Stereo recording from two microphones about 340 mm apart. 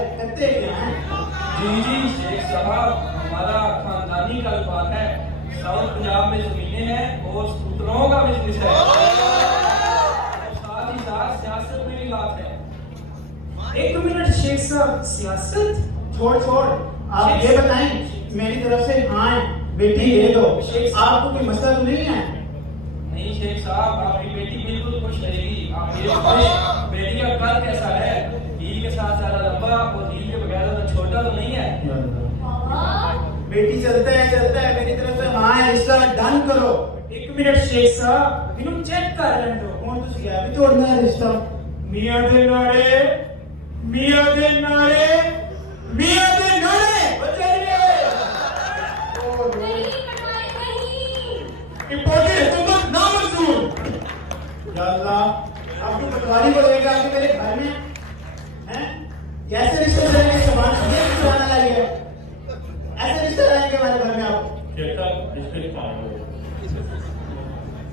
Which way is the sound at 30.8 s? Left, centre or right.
Centre.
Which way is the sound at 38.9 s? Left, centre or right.
Centre.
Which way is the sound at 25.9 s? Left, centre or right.
Centre.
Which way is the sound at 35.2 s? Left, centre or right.
Centre.